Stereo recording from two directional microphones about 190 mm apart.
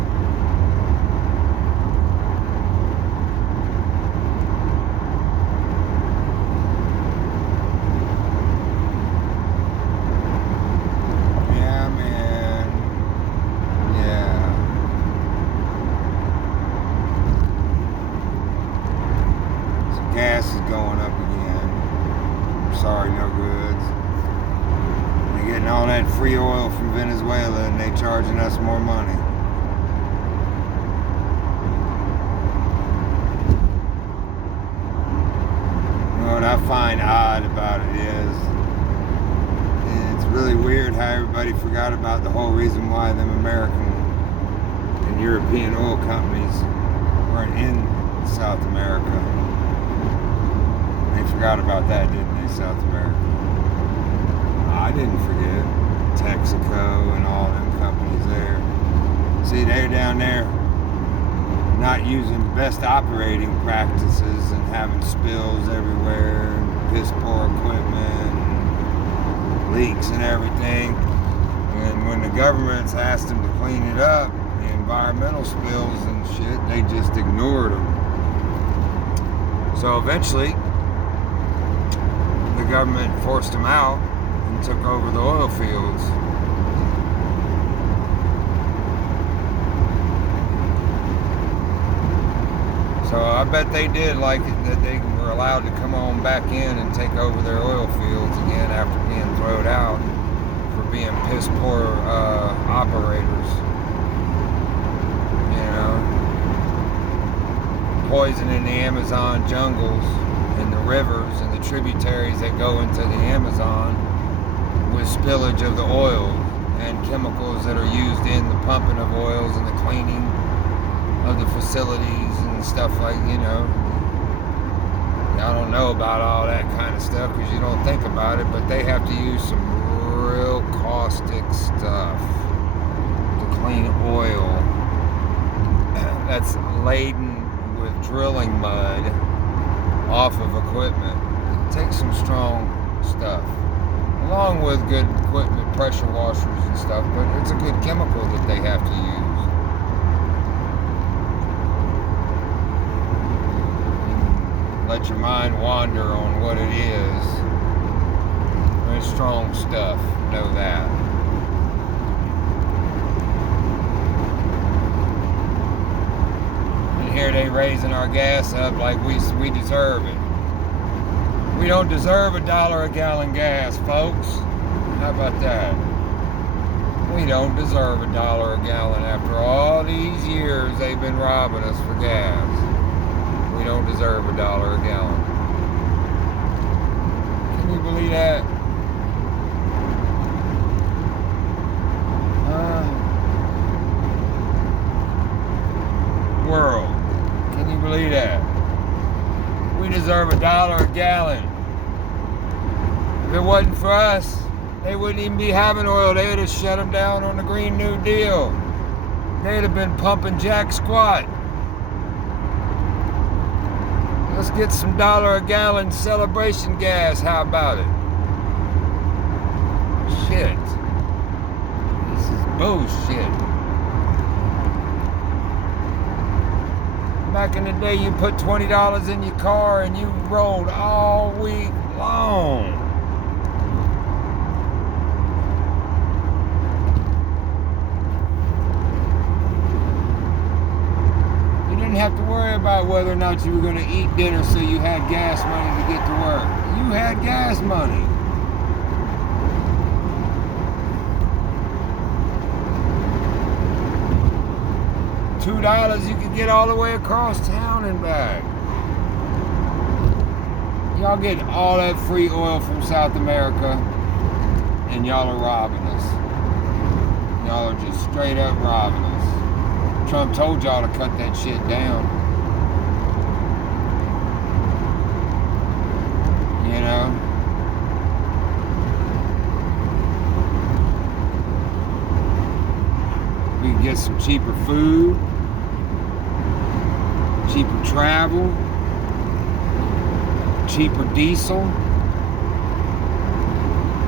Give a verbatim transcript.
Sorry, no goods. We're getting all that free oil from Venezuela and they charging us more money. You know what I find odd about it is, it's really weird how everybody forgot about the whole reason why them American and European oil companies weren't in South America. They forgot about that, didn't they, South America? I didn't forget. Texaco and all them companies there. See, they're down there not using best operating practices and having spills everywhere, and piss poor equipment, and leaks and everything. And when the government's asked them to clean it up, the environmental spills and shit, they just ignored them. So eventually, the government forced them out and took over the oil fields. So I bet they did like it, that they were allowed to come on back in and take over their oil fields again after being thrown out for being piss poor uh, operators. You know, poisoning the Amazon jungles and the rivers and the tributaries that go into the Amazon with spillage of the oil and chemicals that are used in the pumping of oils and the cleaning of the facilities and stuff like, you know. I don't know about all that kind of stuff because you don't think about it, but they have to use some real caustic stuff to clean oil that's laden with drilling mud off of equipment. It takes some strong stuff, along with good equipment, pressure washers and stuff, but it's a good chemical that they have to use. Let your mind wander on what it is. It's strong stuff, know that. Here they raising our gas up like we we deserve it. We don't deserve a dollar a gallon gas, folks. How about that? We don't deserve a dollar a gallon after all these years they've been robbing us for gas. We don't deserve a dollar a gallon. Can you believe that? Uh, world. Can you believe that? We deserve a dollar a gallon. If it wasn't for us, they wouldn't even be having oil. They would have shut them down on the Green New Deal. They'd have been pumping jack squat. Let's get some dollar a gallon celebration gas. How about it? Shit. This is bullshit. Back in the day, you put twenty dollars in your car and you rolled all week long. You didn't have to worry about whether or not you were going to eat dinner so you had gas money to get to work. You had gas money. Two dollars, you could get all the way across town and back. Y'all get all that free oil from South America, and y'all are robbing us. Y'all are just straight up robbing us. Trump told y'all to cut that shit down. You know? We can get some cheaper food, cheaper travel, cheaper diesel.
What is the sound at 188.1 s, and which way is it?
Speech, 65° left (ahead or behind).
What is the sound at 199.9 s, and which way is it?
Speech, 60° left (ahead or behind).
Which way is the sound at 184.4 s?
60° left (ahead or behind).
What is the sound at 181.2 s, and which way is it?
Speech, 65° left (ahead or behind).